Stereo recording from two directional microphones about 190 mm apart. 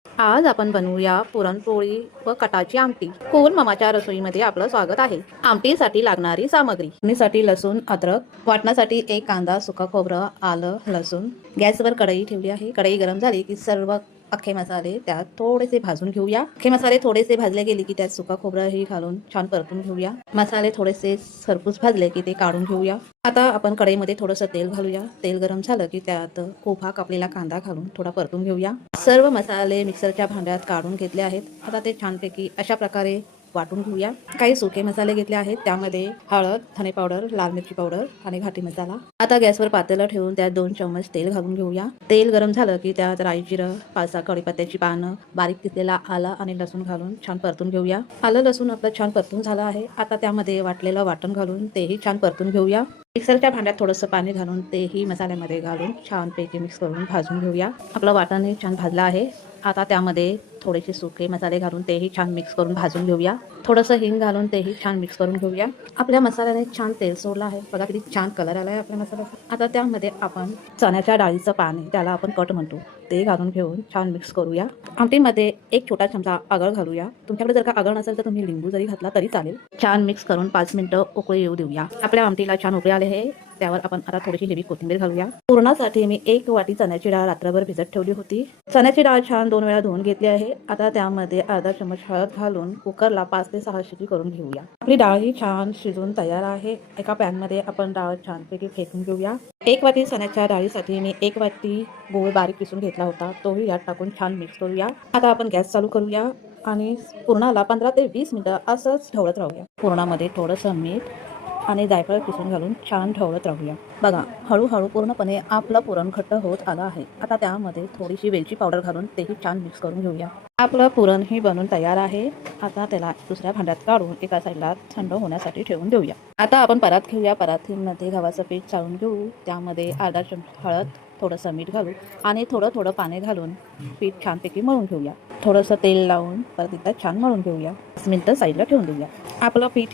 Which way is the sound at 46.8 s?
30° left (ahead or behind).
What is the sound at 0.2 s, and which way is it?
A woman's voice, 30° left (ahead or behind).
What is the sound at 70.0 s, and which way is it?
A woman's voice, 25° left (ahead or behind).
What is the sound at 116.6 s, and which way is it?
Speech, 25° left (ahead or behind).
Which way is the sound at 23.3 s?
30° left (ahead or behind).